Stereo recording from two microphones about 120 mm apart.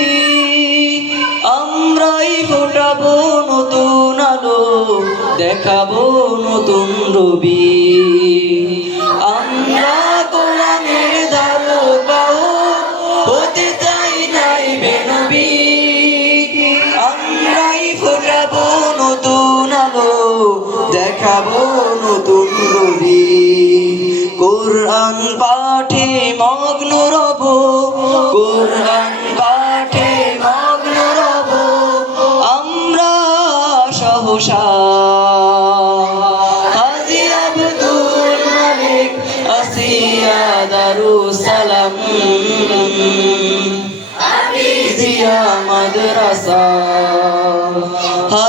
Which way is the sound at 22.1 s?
20° left (ahead or behind).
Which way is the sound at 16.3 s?
30° right (ahead or behind).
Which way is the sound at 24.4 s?
30° left (ahead or behind).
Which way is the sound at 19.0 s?
5° left (ahead or behind).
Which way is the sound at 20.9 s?
15° left (ahead or behind).